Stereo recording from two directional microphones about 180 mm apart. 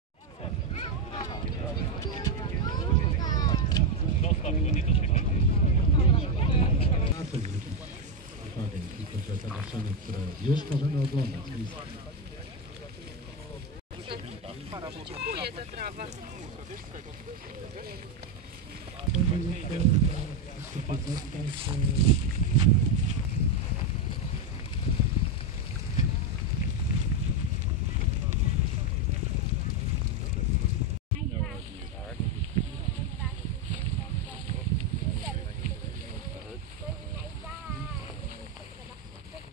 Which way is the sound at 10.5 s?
25° left (ahead or behind).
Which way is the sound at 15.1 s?
65° right (ahead or behind).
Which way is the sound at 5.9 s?
30° left (ahead or behind).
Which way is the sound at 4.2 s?
40° left (ahead or behind).